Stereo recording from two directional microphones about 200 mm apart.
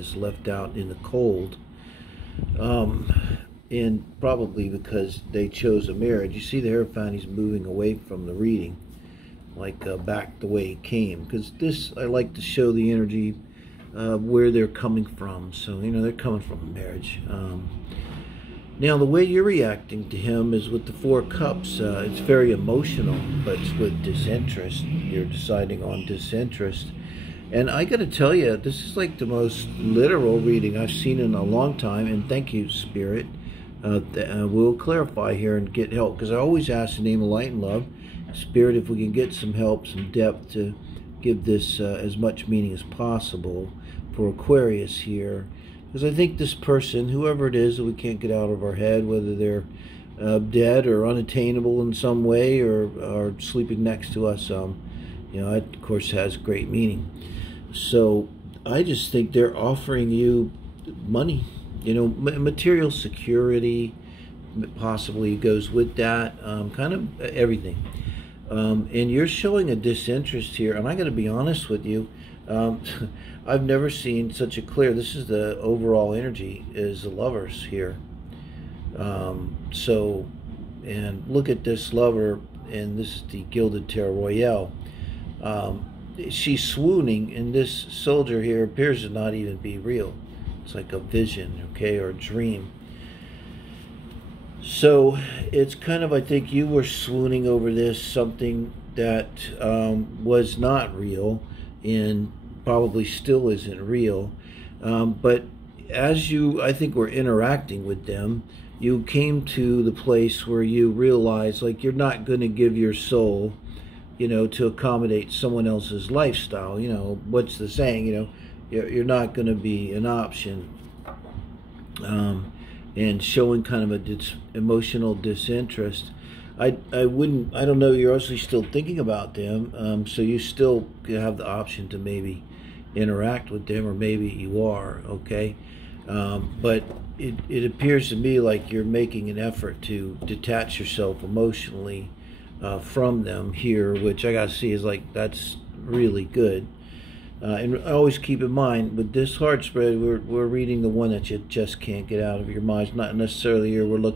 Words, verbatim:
is left out in the cold, um, and probably because they chose a mirror. You see the Hierophant, he's moving away from the reading, like uh, back the way he came, because this, I like to show the energy uh, where they're coming from. So, you know, they're coming from a marriage. Um, now, the way you're reacting to him is with the Four Cups. Uh, it's very emotional, but it's with disinterest. You're deciding on disinterest. And I got to tell you, this is like the most literal reading I've seen in a long time. And thank you, Spirit. Uh, uh, we'll clarify here and get help, because I always ask in the name of light and love, Spirit, if we can get some help, some depth to give this uh, as much meaning as possible for Aquarius here. Because I think this person, whoever it is that we can't get out of our head, whether they're uh, dead or unattainable in some way, or, or sleeping next to us, um, you know, it of course has great meaning. So I just think they're offering you money, you know, material security possibly goes with that, um, kind of everything. Um, and you're showing a disinterest here, and I got to be honest with you, um, I've never seen such a clear, this is the overall energy, is the Lovers here. Um, so, and look at this Lover, and this is the Gilded Tarot Royale. Um, she's swooning, and this soldier here appears to not even be real. It's like a vision, okay, or a dream. So it's kind of, I think you were swooning over this, something that um, was not real and probably still isn't real. Um, but as you, I think, were interacting with them, you came to the place where you realize, like, you're not going to give your soul, you know, to accommodate someone else's lifestyle. You know, what's the saying, you know, you're, you're not going to be an option. Um, and showing kind of a dis emotional disinterest. I, I wouldn't, I don't know, you're also still thinking about them, um, so you still have the option to maybe interact with them, or maybe you are, okay? Um, but it, it appears to me like you're making an effort to detach yourself emotionally uh, from them here, which I gotta see is like, that's really good. Uh, and always keep in mind, with this heart spread, we're, we're reading the one that you just can't get out of your mind. It's not necessarily here we're looking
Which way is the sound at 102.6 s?
5° right (ahead or behind).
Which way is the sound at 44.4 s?
10° left (ahead or behind).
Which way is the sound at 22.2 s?
5° left (ahead or behind).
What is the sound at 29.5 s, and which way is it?
Speech, 5° left (ahead or behind).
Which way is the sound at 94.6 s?
5° left (ahead or behind).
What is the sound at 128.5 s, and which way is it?
Speech, centre (ahead or behind).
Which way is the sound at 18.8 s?
10° left (ahead or behind).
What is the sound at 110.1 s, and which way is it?
Speech, 10° left (ahead or behind).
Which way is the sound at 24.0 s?
60° right (ahead or behind).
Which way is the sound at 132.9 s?
5° left (ahead or behind).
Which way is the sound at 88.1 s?
Centre (ahead or behind).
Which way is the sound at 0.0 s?
10° left (ahead or behind).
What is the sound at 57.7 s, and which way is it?
Speech, 30° left (ahead or behind).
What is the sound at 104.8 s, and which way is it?
Speech, 10° left (ahead or behind).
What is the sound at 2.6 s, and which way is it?
Speech, 10° left (ahead or behind).